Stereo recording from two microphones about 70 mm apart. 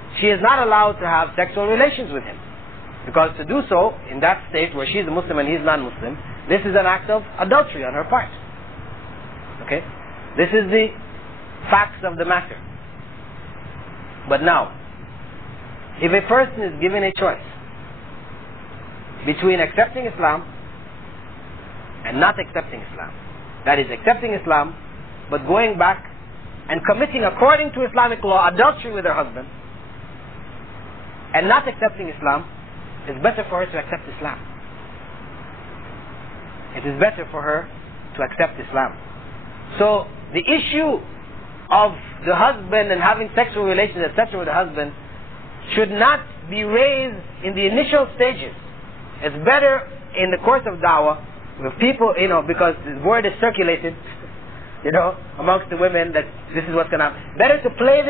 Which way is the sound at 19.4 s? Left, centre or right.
Left.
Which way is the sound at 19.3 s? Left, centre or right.
Left.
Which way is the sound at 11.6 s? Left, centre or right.
Left.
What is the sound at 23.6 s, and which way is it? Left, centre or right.
Speech, left.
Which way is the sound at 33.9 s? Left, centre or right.
Left.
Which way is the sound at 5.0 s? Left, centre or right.
Left.